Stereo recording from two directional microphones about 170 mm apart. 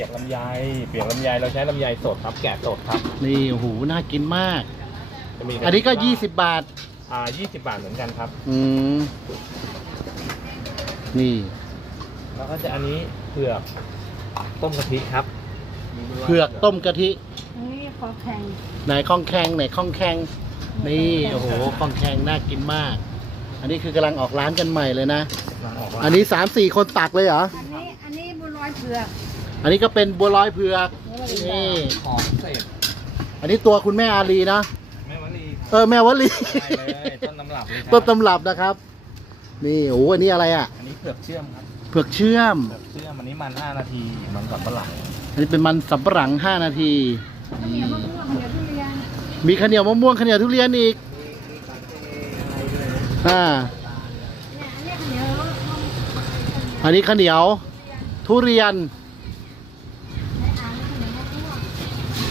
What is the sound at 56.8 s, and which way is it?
Speech, 10° left (ahead or behind).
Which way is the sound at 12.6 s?
15° left (ahead or behind).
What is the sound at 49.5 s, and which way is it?
Speech, centre (ahead or behind).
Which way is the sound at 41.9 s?
5° left (ahead or behind).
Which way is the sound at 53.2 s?
15° left (ahead or behind).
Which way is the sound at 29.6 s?
5° left (ahead or behind).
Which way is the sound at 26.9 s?
10° left (ahead or behind).